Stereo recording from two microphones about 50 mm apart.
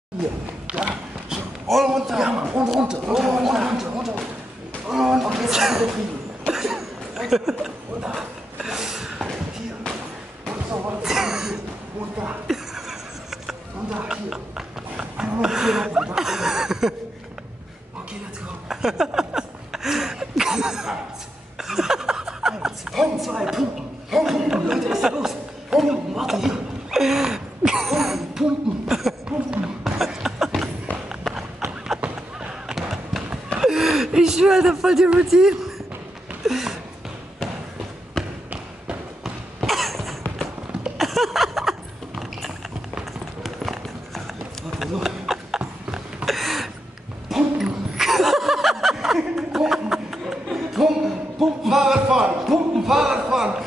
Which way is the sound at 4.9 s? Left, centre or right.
Centre.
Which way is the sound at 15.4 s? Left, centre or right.
Centre.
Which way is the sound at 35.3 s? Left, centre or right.
Centre.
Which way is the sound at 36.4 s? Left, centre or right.
Centre.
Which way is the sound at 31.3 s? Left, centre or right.
Centre.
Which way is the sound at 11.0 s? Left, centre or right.
Centre.